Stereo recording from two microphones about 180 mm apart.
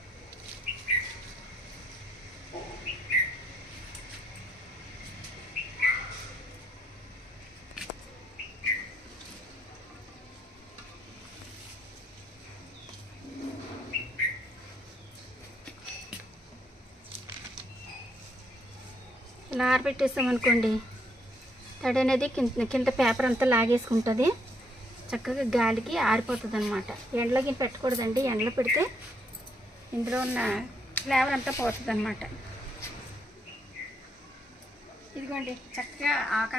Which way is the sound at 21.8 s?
Centre (ahead or behind).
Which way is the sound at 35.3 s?
Centre (ahead or behind).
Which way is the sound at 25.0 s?
Centre (ahead or behind).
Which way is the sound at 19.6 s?
5° right (ahead or behind).